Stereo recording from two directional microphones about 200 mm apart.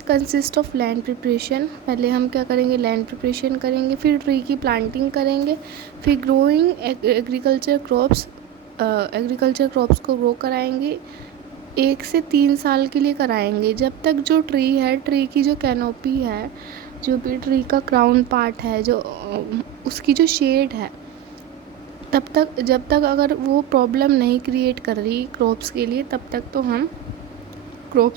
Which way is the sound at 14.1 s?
50° right (ahead or behind).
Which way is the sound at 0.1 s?
50° right (ahead or behind).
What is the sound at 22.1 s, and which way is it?
A woman's voice, 50° right (ahead or behind).